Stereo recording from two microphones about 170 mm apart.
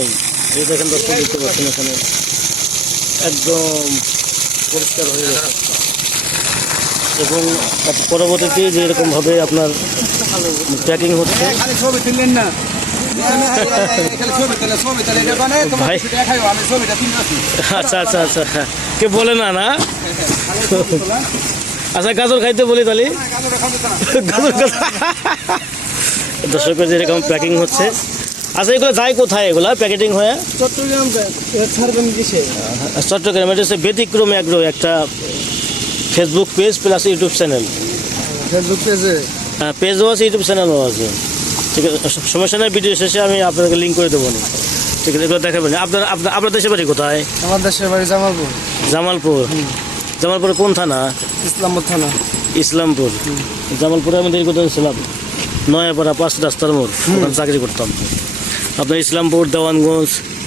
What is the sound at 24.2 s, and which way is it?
Speech, 5° right (ahead or behind).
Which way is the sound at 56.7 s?
10° left (ahead or behind).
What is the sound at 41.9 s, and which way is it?
Speech, 5° left (ahead or behind).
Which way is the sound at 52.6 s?
15° left (ahead or behind).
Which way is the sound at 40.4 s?
10° right (ahead or behind).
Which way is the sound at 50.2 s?
15° left (ahead or behind).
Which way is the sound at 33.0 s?
Centre (ahead or behind).